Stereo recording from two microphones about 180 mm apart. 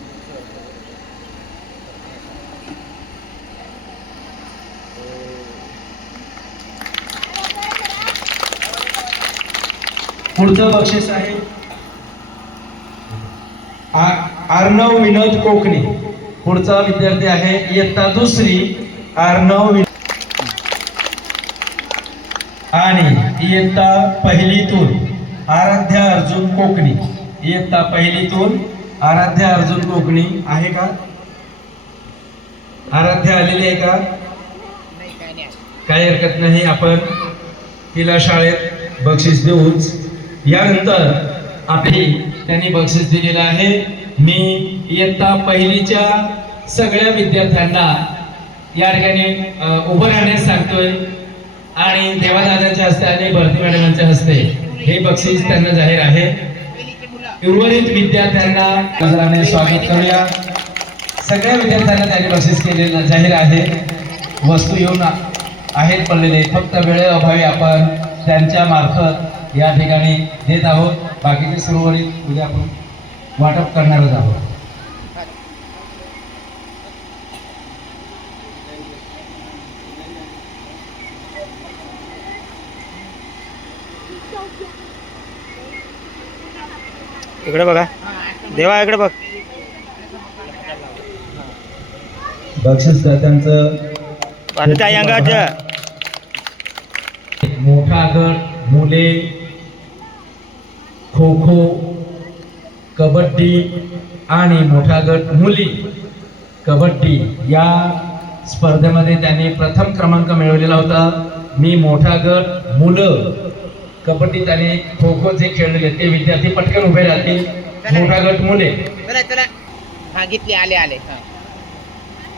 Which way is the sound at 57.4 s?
40° right (ahead or behind).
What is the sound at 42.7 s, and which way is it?
A man's voice, 35° right (ahead or behind).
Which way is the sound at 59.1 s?
25° right (ahead or behind).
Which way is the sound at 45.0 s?
35° right (ahead or behind).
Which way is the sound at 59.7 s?
35° right (ahead or behind).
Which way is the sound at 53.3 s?
40° right (ahead or behind).